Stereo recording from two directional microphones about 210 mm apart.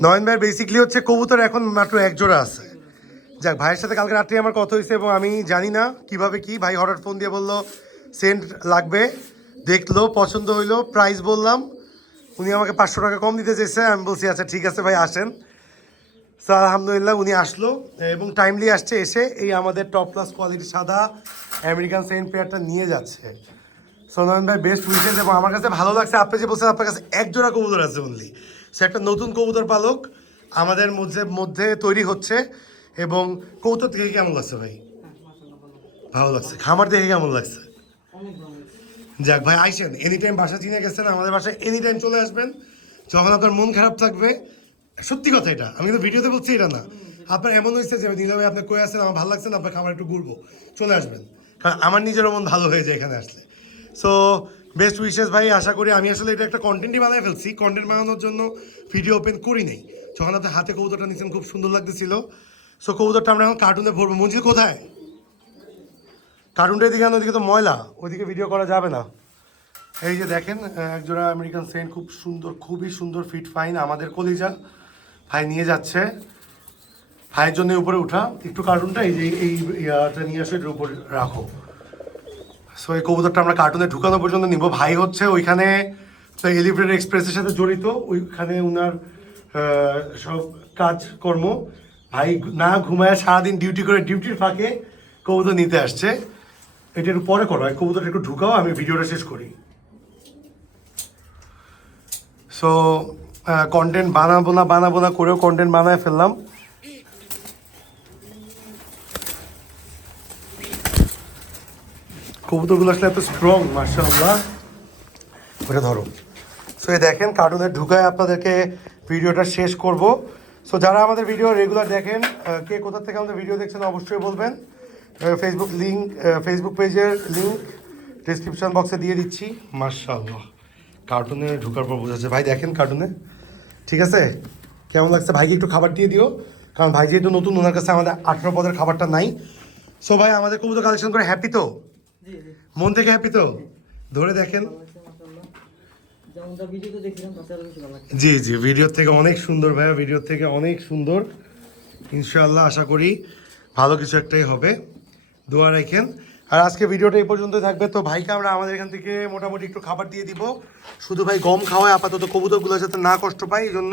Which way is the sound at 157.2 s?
30° right (ahead or behind).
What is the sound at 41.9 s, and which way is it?
A man's voice, 45° left (ahead or behind).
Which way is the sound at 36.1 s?
40° left (ahead or behind).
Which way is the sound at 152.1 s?
60° left (ahead or behind).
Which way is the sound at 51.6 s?
30° left (ahead or behind).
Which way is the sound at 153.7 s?
25° left (ahead or behind).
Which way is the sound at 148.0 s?
45° left (ahead or behind).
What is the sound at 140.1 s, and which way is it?
Speech, 35° left (ahead or behind).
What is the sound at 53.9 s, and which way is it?
A man's voice, 30° left (ahead or behind).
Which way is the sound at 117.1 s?
5° left (ahead or behind).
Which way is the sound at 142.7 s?
35° left (ahead or behind).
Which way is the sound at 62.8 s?
30° left (ahead or behind).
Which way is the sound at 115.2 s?
5° left (ahead or behind).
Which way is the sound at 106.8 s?
Centre (ahead or behind).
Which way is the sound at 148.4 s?
30° left (ahead or behind).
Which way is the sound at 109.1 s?
Centre (ahead or behind).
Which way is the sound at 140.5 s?
35° left (ahead or behind).